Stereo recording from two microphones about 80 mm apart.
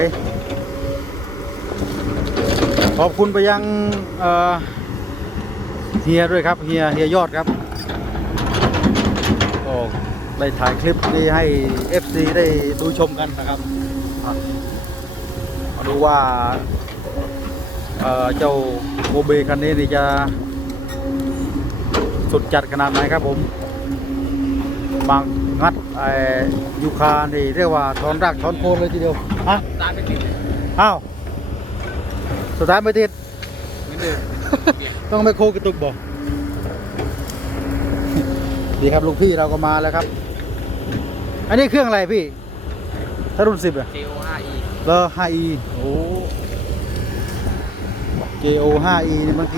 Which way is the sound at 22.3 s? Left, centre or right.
Right.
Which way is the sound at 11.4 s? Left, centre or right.
Right.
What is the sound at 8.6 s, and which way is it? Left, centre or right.
Ratchet, right.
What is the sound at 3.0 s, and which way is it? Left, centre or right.
Speech, right.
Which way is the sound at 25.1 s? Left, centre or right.
Right.